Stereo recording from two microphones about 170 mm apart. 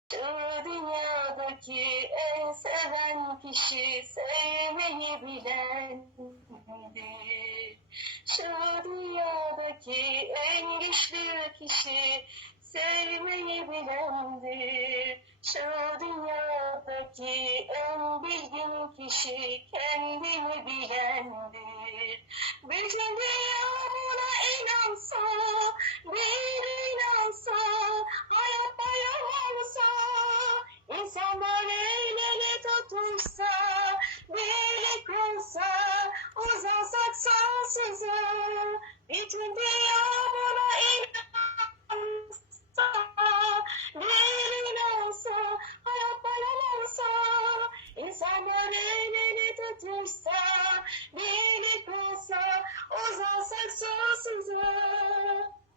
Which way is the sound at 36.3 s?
35° right (ahead or behind).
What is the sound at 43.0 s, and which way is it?
Music, 35° right (ahead or behind).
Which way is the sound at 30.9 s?
30° right (ahead or behind).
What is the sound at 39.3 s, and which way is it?
Synthetic singing, 35° right (ahead or behind).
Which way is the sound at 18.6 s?
35° right (ahead or behind).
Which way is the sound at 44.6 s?
30° right (ahead or behind).